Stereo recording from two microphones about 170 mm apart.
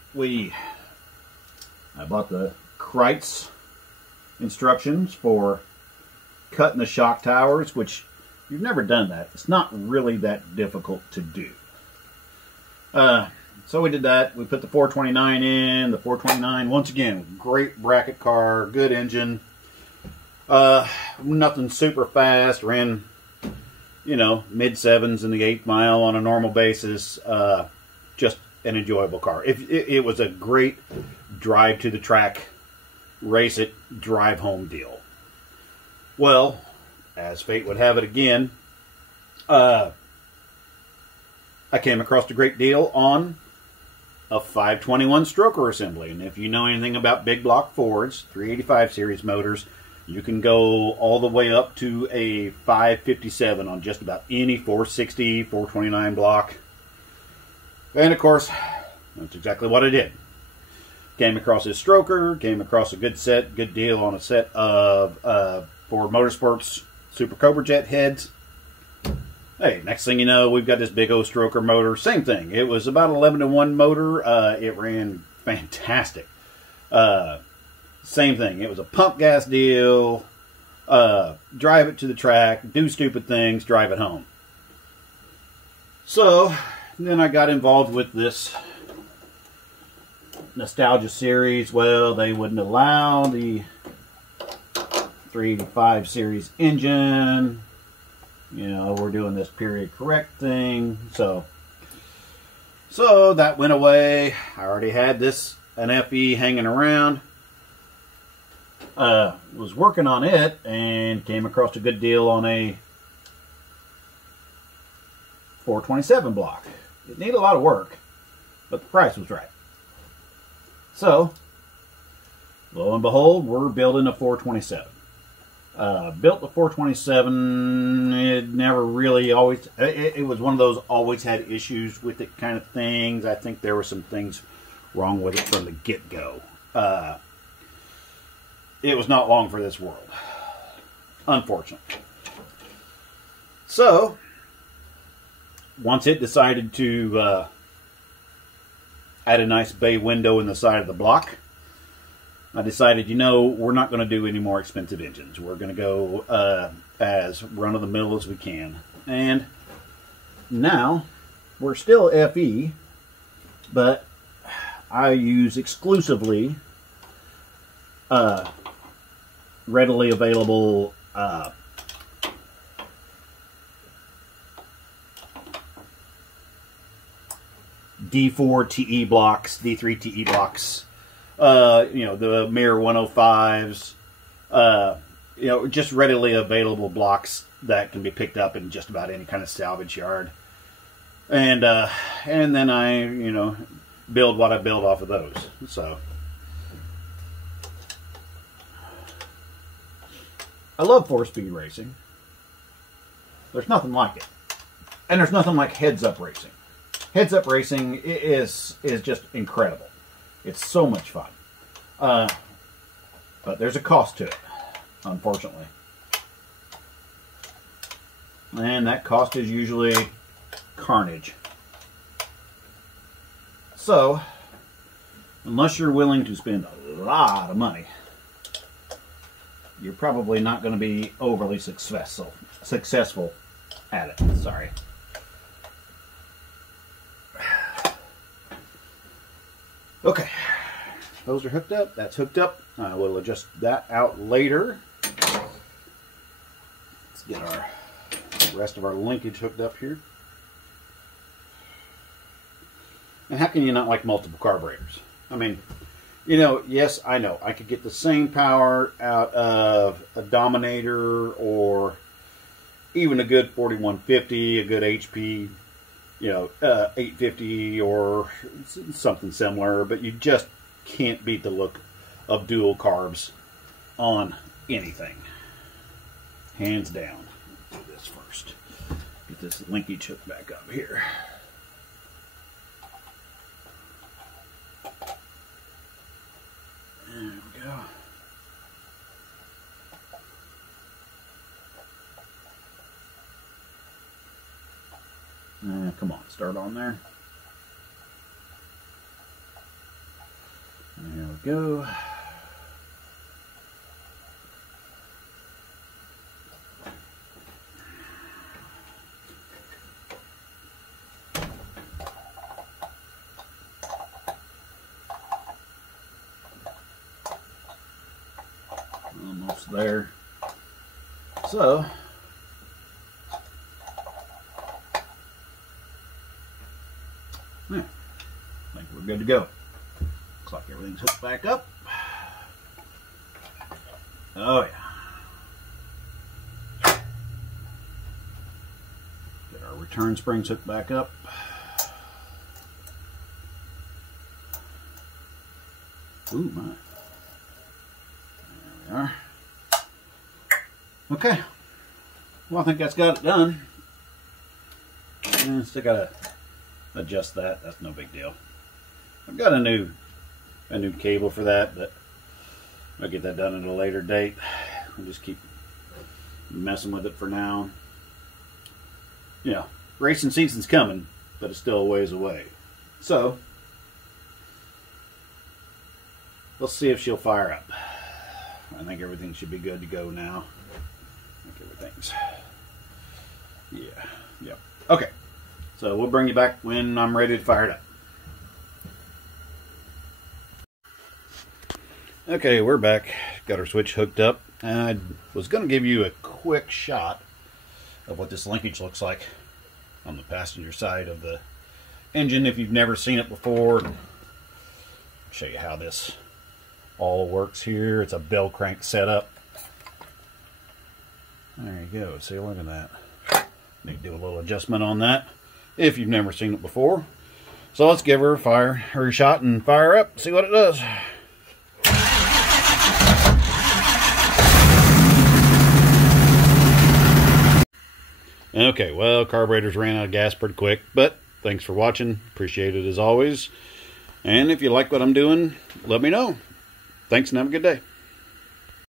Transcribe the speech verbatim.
we I bought the Kreitz instructions for cutting the shock towers, which you've never done that. It's not really that difficult to do. Uh, so we did that. We put the four twenty-nine in. The four twenty-nine, once again, great bracket car, good engine. Uh, nothing super fast. Ran, you know, mid sevens in the eighth mile on a normal basis. Uh, just an enjoyable car. If it, it was a great drive to the track, race it, drive home deal. Well, as fate would have it again, uh, I came across a great deal on a five twenty-one stroker assembly. And if you know anything about big block Fords, three eighty-five series motors, you can go all the way up to a five fifty-seven on just about any four sixty, four twenty-nine block. And of course, that's exactly what I did. Came across this stroker, came across a good set, good deal on a set of uh, Ford Motorsports Super Cobra Jet heads. Hey, next thing you know, we've got this big old stroker motor. Same thing. It was about an eleven to one motor. Uh, it ran fantastic. Uh, same thing. It was a pump gas deal. Uh, drive it to the track, do stupid things, drive it home. So then I got involved with this Nostalgia series. Well, they wouldn't allow the three eighty-five series engine. You know, we're doing this period correct thing. So, so that went away. I already had this, an F E hanging around. Uh, was working on it and came across a good deal on a four twenty-seven block. It needed a lot of work, but the price was right. So, lo and behold, we're building a four twenty-seven. Uh, built the four twenty-seven, it never really always, it, it was one of those always had issues with it kind of things. I think there were some things wrong with it from the get-go. Uh, it was not long for this world, unfortunately. So, once it decided to uh, add a nice bay window in the side of the block, I decided, you know, we're not going to do any more expensive engines. We're going to go uh, as run-of-the-mill as we can. And now, we're still F E, but I use exclusively uh, readily available uh, D four T E blocks, D three T E blocks. Uh, you know, the Mirror one oh fives, uh, you know, just readily available blocks that can be picked up in just about any kind of salvage yard. And, uh, and then I, you know, build what I build off of those. So, I love four-speed racing. There's nothing like it. And there's nothing like heads-up racing. Heads-up racing is, is just incredible. It's so much fun. Uh, but there's a cost to it, unfortunately. And that cost is usually carnage. So, unless you're willing to spend a lot of money, you're probably not going to be overly successful successful at it. Sorry. Okay, those are hooked up. That's hooked up. I will adjust that out later. Let's get our rest of our linkage hooked up here. And how can you not like multiple carburetors? I mean, you know, yes, I know. I could get the same power out of a Dominator or even a good forty-one fifty, a good H P, you know, uh, eight fifty or something similar, but you just can't beat the look of dual carbs on anything. Hands down. Let's do this first. Get this linkage hooked back up here. There we go. Uh, come on, start on there. There we go. Almost there. So, yeah, I think we're good to go. Looks like everything's hooked back up. Oh yeah. Get our return springs hooked back up. Ooh my. There we are. Okay. Well, I think that's got it done. And still gotta adjust that. That's no big deal. I've got a new a new cable for that, but I'll get that done at a later date. I'll just keep messing with it for now. You know, racing season's coming, but it's still a ways away. So let's see if she'll fire up. I think everything should be good to go now. I think everything's, yeah, yep. Okay, so we'll bring you back when I'm ready to fire it up. Okay, we're back. Got our switch hooked up, and I was going to give you a quick shot of what this linkage looks like on the passenger side of the engine if you've never seen it before. I'll show you how this all works here. It's a bell crank setup. There you go. See, look at that. Need to do a little adjustment on that if you've never seen it before. So let's give her a fire, her a shot and fire up, see what it does. Okay, well, carburetors ran out of gas pretty quick, but thanks for watching. Appreciate it as always. And if you like what I'm doing, let me know. Thanks and have a good day.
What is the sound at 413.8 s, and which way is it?
Speech, 15° right (ahead or behind).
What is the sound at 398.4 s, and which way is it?
Speech, 15° right (ahead or behind).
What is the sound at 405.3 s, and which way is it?
Speech, 15° right (ahead or behind).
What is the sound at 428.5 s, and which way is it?
Speech, centre (ahead or behind).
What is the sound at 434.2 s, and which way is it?
Speech, 5° right (ahead or behind).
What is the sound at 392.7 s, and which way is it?
Speech, 10° left (ahead or behind).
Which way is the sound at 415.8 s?
5° right (ahead or behind).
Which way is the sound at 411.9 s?
20° right (ahead or behind).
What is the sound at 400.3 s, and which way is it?
Speech, 20° right (ahead or behind).